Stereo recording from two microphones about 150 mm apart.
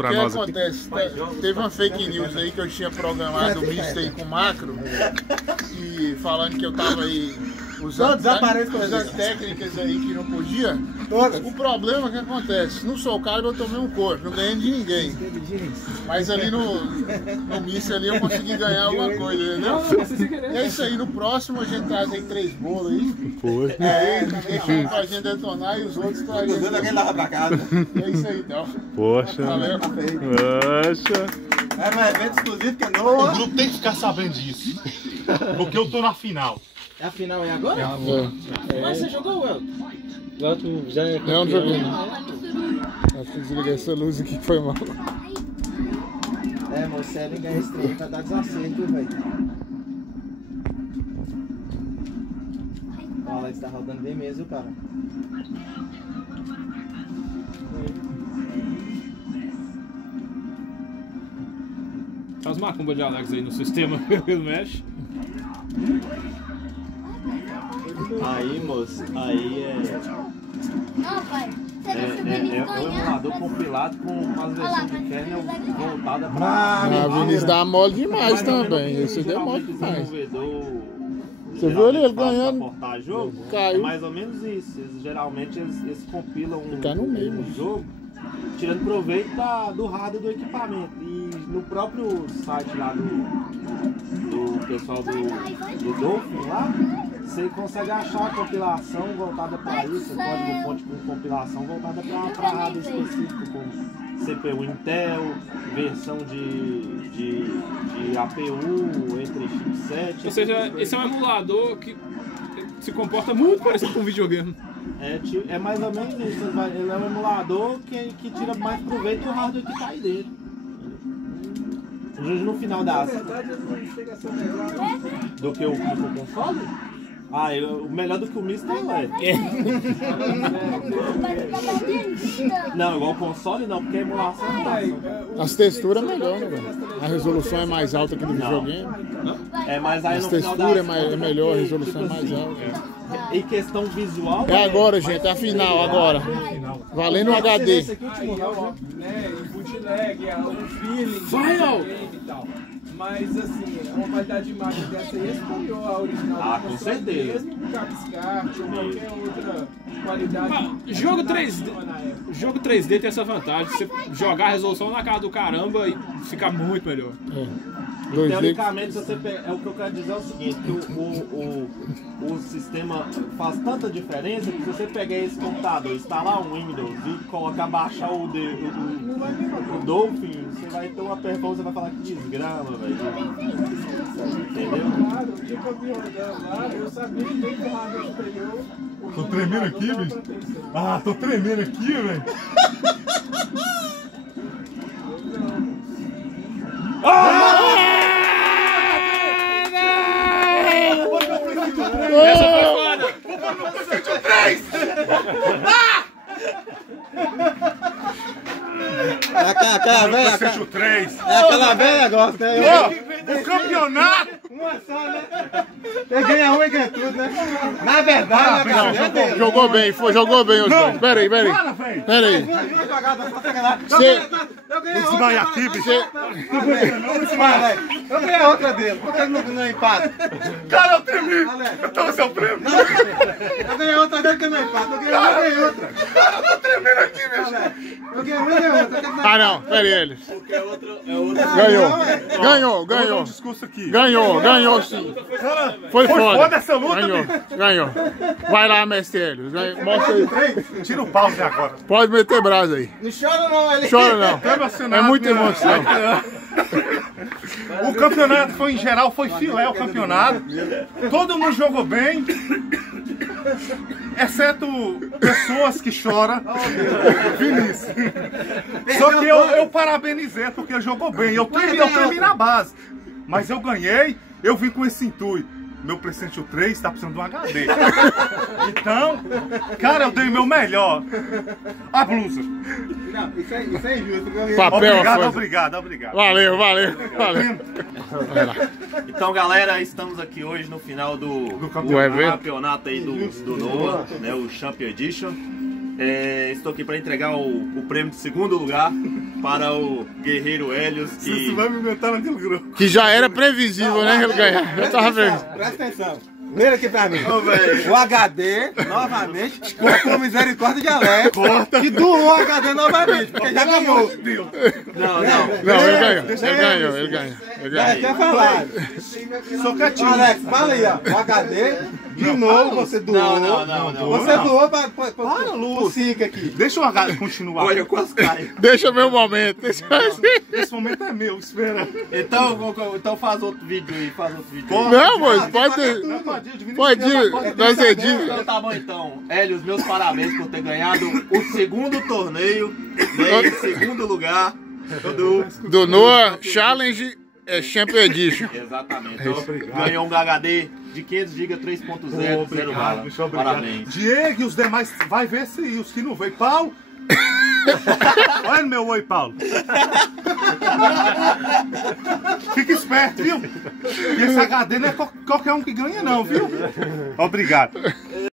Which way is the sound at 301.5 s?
25° left (ahead or behind).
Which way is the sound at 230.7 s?
15° left (ahead or behind).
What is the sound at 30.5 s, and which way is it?
Speech, 10° left (ahead or behind).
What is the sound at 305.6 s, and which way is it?
A man's voice, 50° right (ahead or behind).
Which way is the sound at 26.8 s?
40° right (ahead or behind).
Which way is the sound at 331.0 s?
20° left (ahead or behind).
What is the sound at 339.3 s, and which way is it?
Music, 20° right (ahead or behind).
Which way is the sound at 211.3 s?
45° left (ahead or behind).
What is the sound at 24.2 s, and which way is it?
Speech, 5° left (ahead or behind).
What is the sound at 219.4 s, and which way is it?
A man's voice, 10° left (ahead or behind).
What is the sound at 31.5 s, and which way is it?
Speech, 35° right (ahead or behind).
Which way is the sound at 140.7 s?
35° left (ahead or behind).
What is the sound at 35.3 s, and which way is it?
Speech, 70° right (ahead or behind).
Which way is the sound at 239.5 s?
Centre (ahead or behind).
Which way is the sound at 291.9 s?
Centre (ahead or behind).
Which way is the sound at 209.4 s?
55° left (ahead or behind).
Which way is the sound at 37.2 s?
65° right (ahead or behind).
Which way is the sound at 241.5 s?
15° right (ahead or behind).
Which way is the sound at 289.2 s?
5° right (ahead or behind).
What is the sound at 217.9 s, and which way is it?
Speech, 70° left (ahead or behind).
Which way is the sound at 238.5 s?
90° right.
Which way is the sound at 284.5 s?
5° left (ahead or behind).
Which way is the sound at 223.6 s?
40° left (ahead or behind).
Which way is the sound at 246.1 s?
5° left (ahead or behind).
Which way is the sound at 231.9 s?
5° left (ahead or behind).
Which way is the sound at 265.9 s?
20° left (ahead or behind).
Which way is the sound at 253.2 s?
45° right (ahead or behind).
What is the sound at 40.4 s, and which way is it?
Speech, 65° right (ahead or behind).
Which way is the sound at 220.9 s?
10° left (ahead or behind).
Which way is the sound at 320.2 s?
40° right (ahead or behind).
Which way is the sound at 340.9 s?
15° left (ahead or behind).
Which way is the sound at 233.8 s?
Centre (ahead or behind).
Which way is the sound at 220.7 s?
25° right (ahead or behind).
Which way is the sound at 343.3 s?
Centre (ahead or behind).